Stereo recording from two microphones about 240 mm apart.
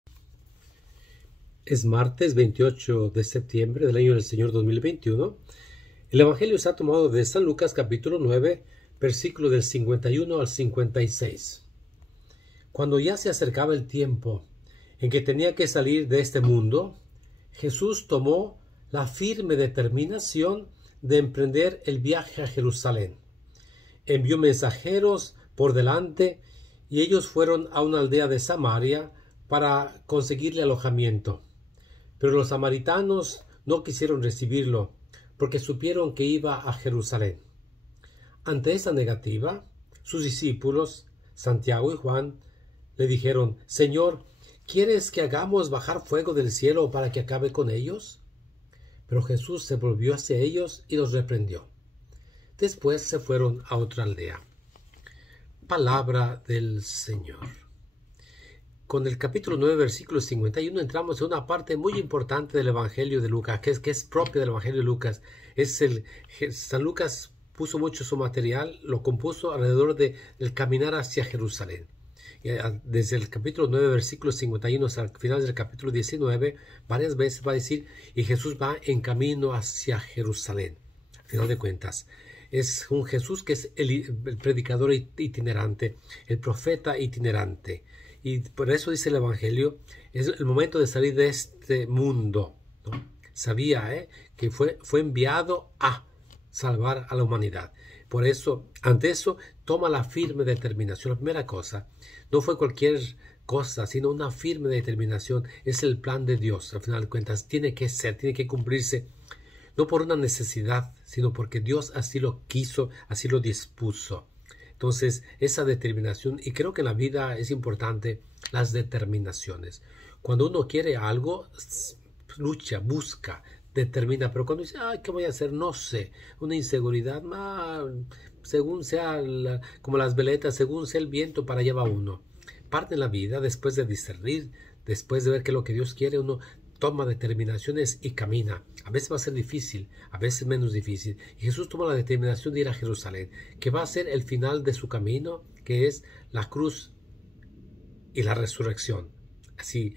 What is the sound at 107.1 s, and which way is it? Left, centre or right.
Speech, centre.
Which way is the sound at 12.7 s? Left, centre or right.
Centre.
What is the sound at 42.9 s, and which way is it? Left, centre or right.
Speech, centre.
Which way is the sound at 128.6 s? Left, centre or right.
Centre.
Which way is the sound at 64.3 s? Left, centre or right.
Centre.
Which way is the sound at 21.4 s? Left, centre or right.
Centre.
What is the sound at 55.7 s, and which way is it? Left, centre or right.
Speech, centre.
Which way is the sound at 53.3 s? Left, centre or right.
Centre.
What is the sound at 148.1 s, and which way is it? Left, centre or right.
A woman's voice, centre.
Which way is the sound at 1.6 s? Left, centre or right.
Centre.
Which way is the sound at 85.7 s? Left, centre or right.
Centre.